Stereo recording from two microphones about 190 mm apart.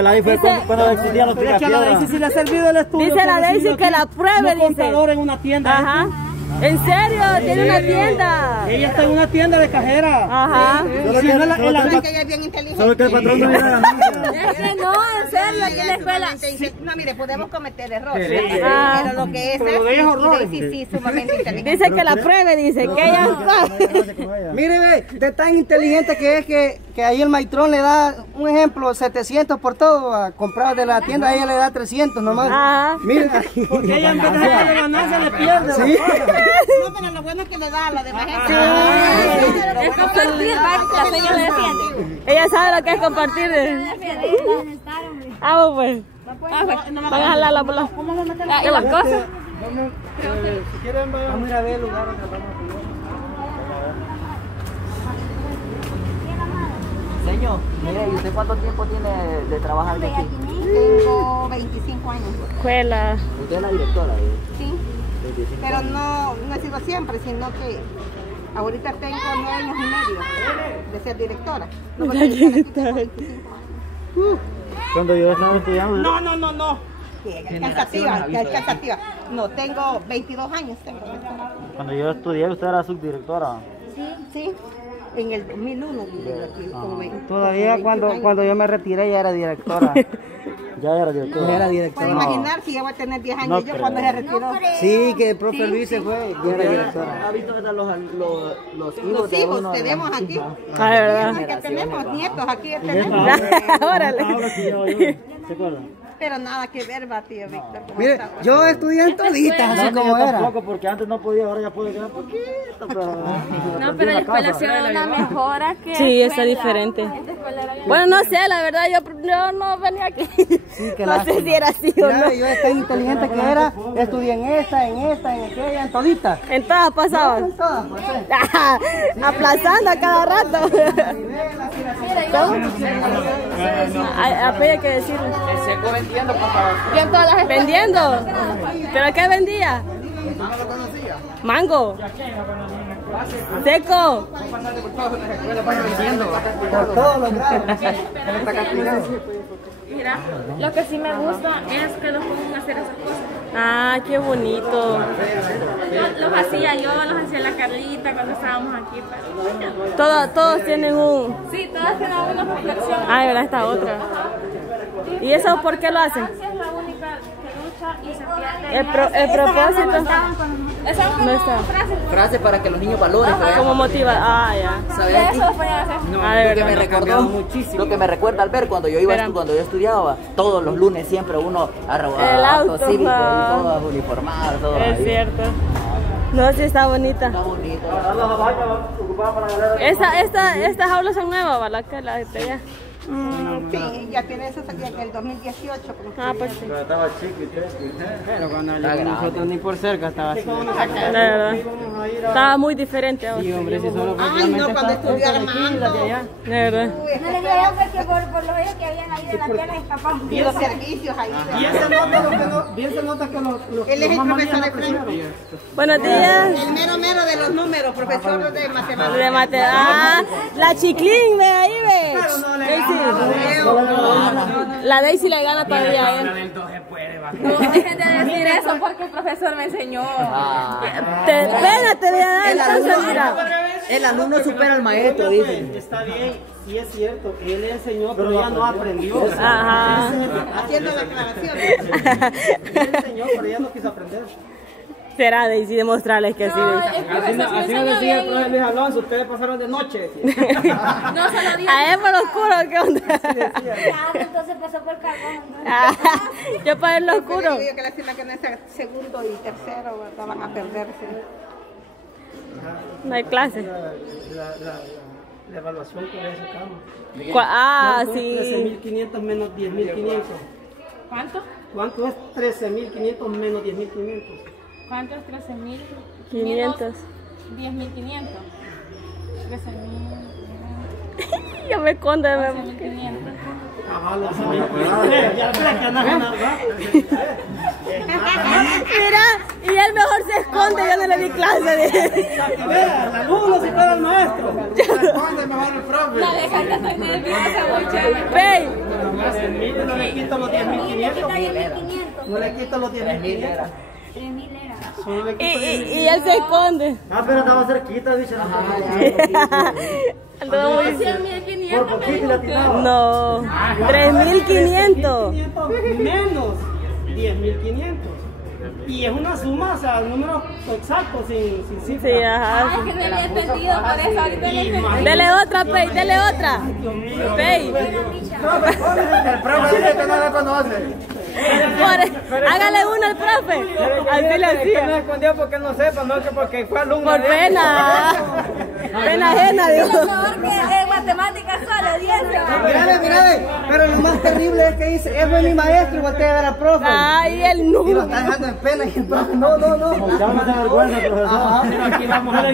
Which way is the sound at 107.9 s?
60° left (ahead or behind).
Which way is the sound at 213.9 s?
70° left (ahead or behind).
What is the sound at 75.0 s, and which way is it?
Speech, 45° left (ahead or behind).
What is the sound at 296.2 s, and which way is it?
Speech, 25° right (ahead or behind).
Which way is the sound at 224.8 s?
10° left (ahead or behind).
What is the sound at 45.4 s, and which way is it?
A woman's voice, 25° right (ahead or behind).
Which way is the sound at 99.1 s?
20° left (ahead or behind).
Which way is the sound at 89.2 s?
15° left (ahead or behind).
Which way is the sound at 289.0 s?
10° right (ahead or behind).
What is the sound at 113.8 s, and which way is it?
Speech, 70° right (ahead or behind).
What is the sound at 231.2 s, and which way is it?
A woman's voice, 10° right (ahead or behind).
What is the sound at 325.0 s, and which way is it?
Speech, 10° right (ahead or behind).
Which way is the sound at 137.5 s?
Centre (ahead or behind).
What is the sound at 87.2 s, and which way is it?
Speech, 40° left (ahead or behind).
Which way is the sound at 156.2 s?
80° right.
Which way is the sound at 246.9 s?
20° right (ahead or behind).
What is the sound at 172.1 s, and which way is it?
A woman's voice, 55° left (ahead or behind).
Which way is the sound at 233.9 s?
75° right (ahead or behind).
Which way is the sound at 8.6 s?
70° right (ahead or behind).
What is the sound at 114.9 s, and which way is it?
A woman's voice, 15° right (ahead or behind).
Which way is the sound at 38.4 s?
65° right (ahead or behind).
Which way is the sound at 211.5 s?
75° right (ahead or behind).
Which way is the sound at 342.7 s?
45° left (ahead or behind).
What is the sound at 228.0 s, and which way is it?
A woman's voice, 65° right (ahead or behind).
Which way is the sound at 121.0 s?
5° left (ahead or behind).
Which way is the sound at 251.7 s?
5° right (ahead or behind).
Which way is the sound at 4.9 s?
50° right (ahead or behind).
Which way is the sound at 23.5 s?
30° right (ahead or behind).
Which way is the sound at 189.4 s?
Centre (ahead or behind).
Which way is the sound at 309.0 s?
10° right (ahead or behind).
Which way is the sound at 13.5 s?
10° right (ahead or behind).